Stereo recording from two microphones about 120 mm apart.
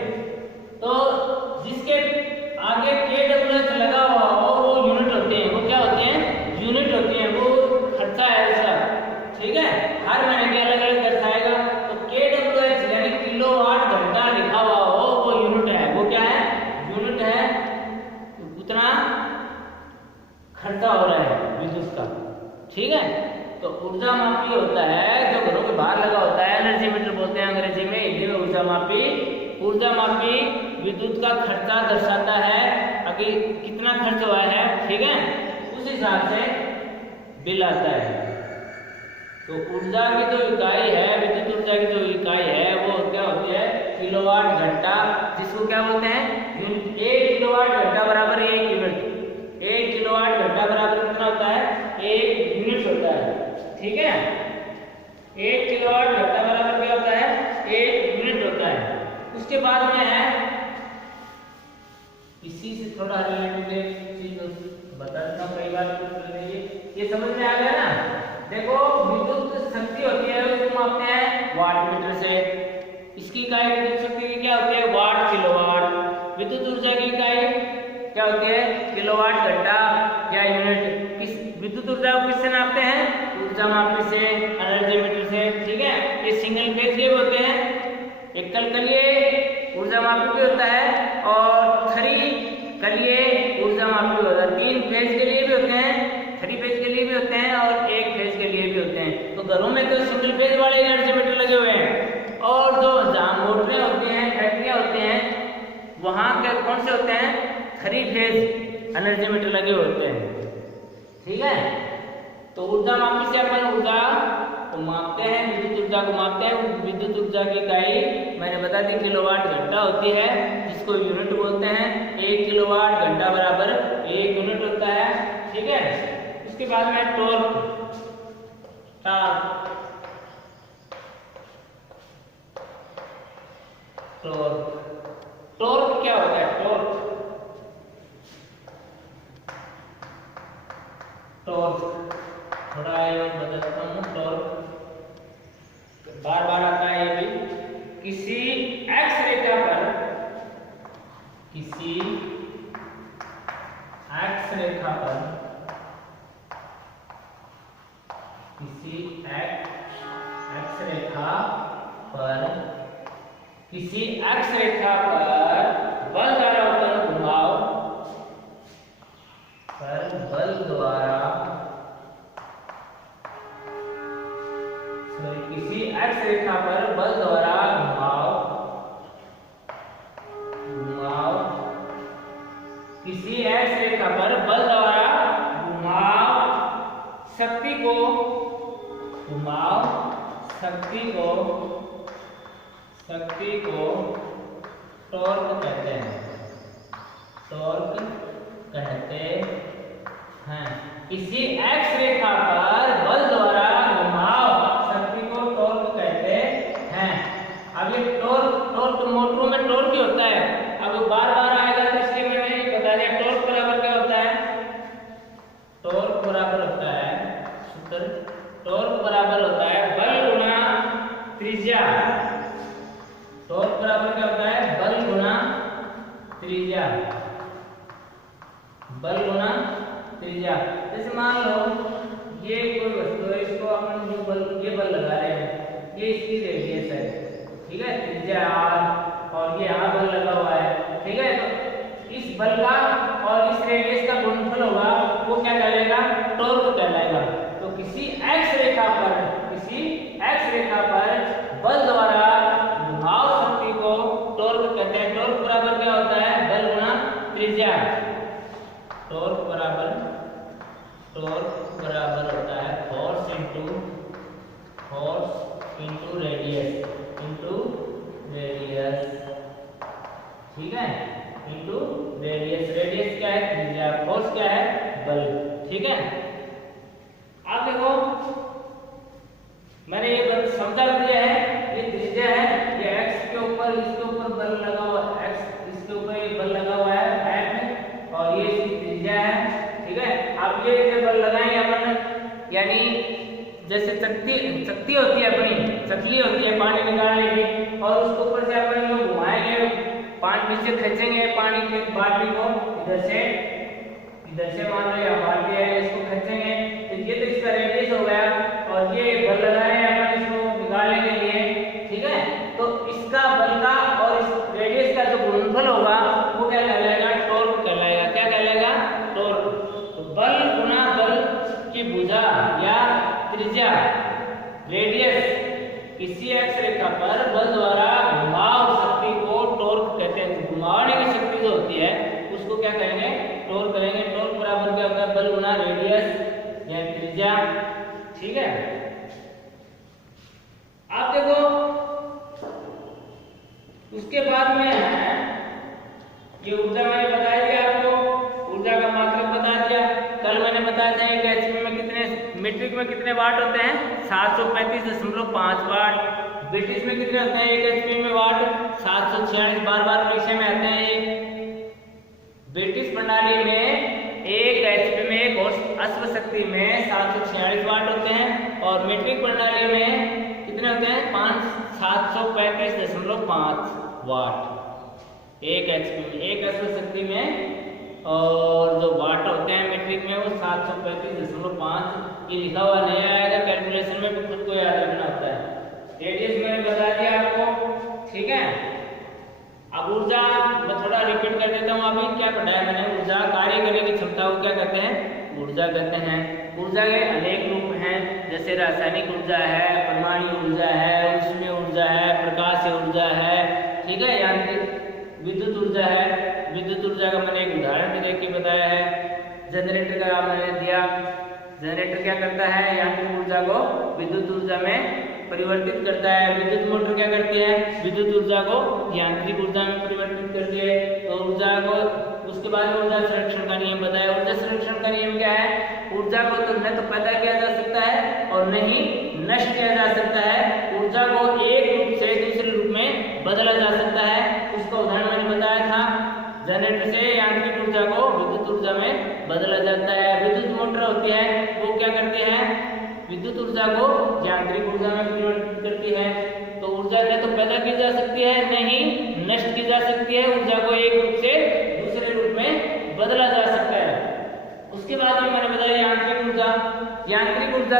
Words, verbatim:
तो जिसके आगे के डबल एच लगा हुआ हो वो यूनिट होते हैं, वो क्या होते हैं, यूनिट होते हैं, वो खर्चा है उसका, ठीक है, हर महीने के अलग अलग दर्शाएगा। तो के डब्ल्यू एच यानी किलोवाट घंटा लिखा हुआ हो वो यूनिट है, वो क्या है, यूनिट है, उतना खर्चा हो रहा है विद्युत का, ठीक है। तो ऊर्जा मापी होता है जो घरों के बाहर लगा होता है, एनर्जी मीटर बोलते हैं अंग्रेजी में, हिंदी में ऊर्जा मापी। ऊर्जा मापी विद्युत का खर्चा दर्शाता है, अगर कितना खर्च हुआ है, ठीक है, उस हिसाब से बिल आता है। तो ऊर्जा की जो इकाई है, विद्युत ऊर्जा की जो इकाई है वो क्या होती है, किलोवाट घंटा, जिसको क्या बोलते हैं, यूनिट। एक किलोवाट घंटा बराबर एक यूनिट, एक किलोवाट घंटा बराबर कितना होता है, एक यूनिट होता है, ठीक है। एक किलोवाट घंटा बराबर क्या होता है, एक यूनिट होता है। उसके बाद में है, इसी से थोड़ा रिलेटेड चीज बता देता हूँ, कई बार ये समझ में आ गया ना। देखो विद्युत शक्ति होती है उसको मापते हैं वाट मीटर से, इसकी इकाई विद्युत शक्ति की क्या होती है, वाट किलोवाट। विद्युत ऊर्जा की इकाई क्या होती है, किलोवाट घंटा या यूनिट। किस विद्युत ऊर्जा को किससे नापते हैं, ऊर्जा मापी से, एनर्जी मीटर से, ठीक है। ये सिंगल फेज के होते हैं, एक कल कलिए ऊर्जा मापी भी होता है और थ्री कलिए ऊर्जा मापी होता है। तीन फेज के लिए भी होते हैं, थ्री फेज के लिए भी होते हैं और एक फेज के लिए भी होते हैं। तो घरों में तो सिंगल फेज वाले एनर्जी मीटर लगे हुए हैं, और जो जहाँ मोटरें होती हैं, फैक्ट्रियाँ होते हैं, वहाँ के कौन से होते हैं, थ्री फेज एनर्जी मीटर लगे होते हैं, ठीक है। तो ऊर्जा मापी से अपन ऊर्जा को मापते हैं, विद्युत ऊर्जा को मापते हैं। विद्युत ऊर्जा की इकाई मैंने बता दी किलोवाट घंटा होती है, जिसको यूनिट बोलते हैं। एक किलोवाट घंटा बराबर एक यूनिट होता है, ठीक है। उसके बाद में टॉर्क, टॉर्क, टॉर्क, टॉर्क क्या होता है, टॉर्क, टॉर्क थोड़ा बदलता हूँ, टॉर्क बार बार आता है ये भी। किसी एक्स रेखा पर, किसी एक्स रेखा पर, किसी एक्स रेखा पर, किसी एक्स रेखा पर बल द्वारा उत्पन्न घुमाव पर बल द्वारा किसी एक्स रेखा पर बल द्वारा घुमाव घुमाव किसी एक्स रेखा पर बल द्वारा घुमाव शक्ति को घुमाव शक्ति को शक्ति को टॉर्क कहते हैं, टॉर्क कहते हैं। किसी एक्स रेखा पर बल द्वारा मोटरों में टॉर्क ही होता है। अब बार बार आएगा तो इसलिए मैंने बता दिया, टॉर्क बराबर क्या होता है, टॉर्क बराबर होता है सूत्र, टॉर्क बराबर होता है बल गुना त्रिज्या। टॉर्क बराबर क्या होता है, बल गुना त्रिज्या, बल गुना त्रिज्या। जैसे मान लो ये कोई वस्तु है, इसको अपन जो बल ये बल लगा रहे हैं, ये इसकी रेडियस है, ठीक है, त्रिज्या r, और ये यहाँ बल लगा हुआ है, ठीक है। तो इस बल का और इस रेडियस का गुणनफल होगा, वो क्या कहलाएगा, टॉर्क कहलाएगा। तो किसी x रेखा पर किसी x रेखा पर बल द्वारा घुमाव शक्ति को टॉर्क कहते हैं। टॉर्क बराबर क्या होता है, बल गुणा त्रिज्या। टॉर्क बराबर टॉर्क बराबर होता है force into force into radius into radius, ठीक है, इनटू रेडियस। रेडियस क्या है, त्रिज्या, फोर्स क्या है, बल, ठीक है। आप देखो मैंने ये बात समझा दिया है, ये त्रिज्या है, ये x के ऊपर इसके ऊपर बल लगा हुआ है, x इसके ऊपर ये बल लगा हुआ है F, और ये इसकी त्रिज्या है, ठीक है। आप ये जो बल लगाएंगे अपन, यानी जैसे चक्ति चक्ति होती है अपनी, चकली होती है पानी निकालने की, और उसके ऊपर से अपन लोग घुमाएंगे, पानी नीचे खींचेंगे पानी के बाल्टी को, इधर से इधर से मान लो यहाँ बाल्टी है, इसको खींचेंगे, तो ये तो इसका रेडियस हो गया, और ये बल लगाए हैं अपन इसको निकालने के लिए, ठीक है। तो इसका बल का और इस रेडियस का जो गुणनफल होगा वो क्या कहलाएगा, टॉर्क कहलाएगा। क्या कहलाएगा, टॉर्क। तो बल गुणा बल की भुजा या त्रिज्या, रेडियस, किसी x रेखा पर बल द्वारा घुमाव शक्ति को टॉर्क कहते हैं। घुमाने की शक्ति जो होती है उसको क्या कहेंगे, टॉर्क कहेंगे। टॉर्क बराबर क्या होता है, बल गुणा रेडियस या त्रिज्या, ठीक है। आप देखो उसके बाद में है ये ऊर्जा, मैंने बता दिया आपको, ऊर्जा का मात्रक बता दिया। कल मैंने बताया था एक एचपी में कितने, मीट्रिक में कितने वाट होते हैं, सात सौ पैंतीस दशमलव पाँच वाट। ब्रिटिश में कितने होते हैं एक एचपी में वाट, सात सौ छियालीस। बार बार परीक्षा में आते हैं। एक ब्रिटिश प्रणाली में एक एचपी में एक अश्व शक्ति में सात सौ छियालीस वाट होते हैं, और मीट्रिक प्रणाली में कितने होते हैं, पाँच सात सौ पैंतीस दशमलव पाँच वाट एक एचपी में, एक अश्व शक्ति में। और जो वाट होते हैं मीट्रिक में वो सात सौ पैंतीस दशमलव पाँच, ये लिखा हुआ नहीं आएगा कैलकुलेशन में, भी खुद को याद रखना होता है। रेडियस मैंने बता दिया आपको, ठीक है। अब ऊर्जा मैं थोड़ा रिपीट कर देता हूँ। अभी क्या पढ़ाया मैंने, ऊर्जा कार्य करने की क्षमता को क्या कहते हैं, ऊर्जा कहते हैं। ऊर्जा के अनेक रूप हैं, जैसे रासायनिक ऊर्जा है, परमाणु ऊर्जा है, ऊष्मीय ऊर्जा है, प्रकाश ऊर्जा है, ठीक है, यांत्रिक विद्युत ऊर्जा है। विद्युत ऊर्जा का मैंने एक उदाहरण दे के बताया है, जनरेटर का मैंने दिया। जनरेटर क्या करता है, यांत्रिक ऊर्जा को विद्युत ऊर्जा में परिवर्तित करता है। विद्युत मोटर क्या करती है, विद्युत ऊर्जा को यांत्रिक ऊर्जा में परिवर्तित करती है। तो ऊर्जा को, उसके बाद ऊर्जा संरक्षण का नियम बताया। ऊर्जा संरक्षण का नियम क्या है, ऊर्जा को तो न तो पैदा किया जा सकता है और न ही नष्ट किया जा सकता है। ऊर्जा को एक रूप से दूसरे रूप में बदला जा सकता है। उसका उदाहरण मैंने बताया था, जनरेटर से यांत्रिक ऊर्जा को विद्युत ऊर्जा में बदला जाता है। विद्युत मोटर होती है वो क्या करती है, विद्युत ऊर्जा को यांत्रिक ऊर्जा में परिवर्तित करती है। तो ऊर्जा न तो पैदा की जा सकती है न ही नष्ट की जा सकती है। ऊर्जा को एक रूप से दूसरे रूप में बदला जा सकता है। उसके बाद में मैंने बताया यांत्रिक ऊर्जा। यांत्रिक ऊर्जा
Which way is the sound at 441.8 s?
50° right (ahead or behind).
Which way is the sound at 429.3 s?
35° right (ahead or behind).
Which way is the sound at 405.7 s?
45° right (ahead or behind).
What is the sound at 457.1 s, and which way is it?
A man's voice, 35° right (ahead or behind).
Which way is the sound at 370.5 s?
45° right (ahead or behind).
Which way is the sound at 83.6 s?
35° right (ahead or behind).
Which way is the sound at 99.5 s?
35° right (ahead or behind).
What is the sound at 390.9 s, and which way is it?
Speech, 75° right (ahead or behind).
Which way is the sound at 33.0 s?
55° right (ahead or behind).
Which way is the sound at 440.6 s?
40° right (ahead or behind).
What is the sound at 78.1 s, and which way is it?
Speech, 30° right (ahead or behind).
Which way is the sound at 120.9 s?
35° right (ahead or behind).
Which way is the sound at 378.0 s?
45° right (ahead or behind).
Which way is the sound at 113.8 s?
60° right (ahead or behind).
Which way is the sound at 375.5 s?
65° right (ahead or behind).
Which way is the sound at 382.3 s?
45° right (ahead or behind).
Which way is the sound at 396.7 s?
30° right (ahead or behind).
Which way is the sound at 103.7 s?
40° right (ahead or behind).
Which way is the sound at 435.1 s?
40° right (ahead or behind).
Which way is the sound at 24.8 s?
45° right (ahead or behind).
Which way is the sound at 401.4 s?
40° right (ahead or behind).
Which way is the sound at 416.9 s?
40° right (ahead or behind).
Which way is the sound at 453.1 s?
65° right (ahead or behind).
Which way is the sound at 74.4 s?
70° right (ahead or behind).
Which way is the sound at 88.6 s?
35° right (ahead or behind).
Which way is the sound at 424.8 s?
30° right (ahead or behind).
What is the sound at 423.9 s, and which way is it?
Speech, 45° right (ahead or behind).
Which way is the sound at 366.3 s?
25° right (ahead or behind).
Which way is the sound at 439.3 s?
45° right (ahead or behind).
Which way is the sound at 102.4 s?
65° right (ahead or behind).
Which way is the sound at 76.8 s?
60° right (ahead or behind).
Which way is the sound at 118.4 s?
30° right (ahead or behind).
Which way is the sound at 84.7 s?
50° right (ahead or behind).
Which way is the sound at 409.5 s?
35° right (ahead or behind).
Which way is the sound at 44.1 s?
40° right (ahead or behind).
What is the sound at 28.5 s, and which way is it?
Speech, 30° right (ahead or behind).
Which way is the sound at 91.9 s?
30° right (ahead or behind).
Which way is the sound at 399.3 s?
20° right (ahead or behind).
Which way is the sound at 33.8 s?
65° right (ahead or behind).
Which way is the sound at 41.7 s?
60° right (ahead or behind).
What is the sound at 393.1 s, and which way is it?
Speech, 45° right (ahead or behind).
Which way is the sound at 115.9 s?
60° right (ahead or behind).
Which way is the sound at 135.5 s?
65° right (ahead or behind).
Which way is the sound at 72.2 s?
40° right (ahead or behind).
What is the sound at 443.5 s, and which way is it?
Mantra, 45° right (ahead or behind).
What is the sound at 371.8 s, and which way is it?
A man's voice, 75° right (ahead or behind).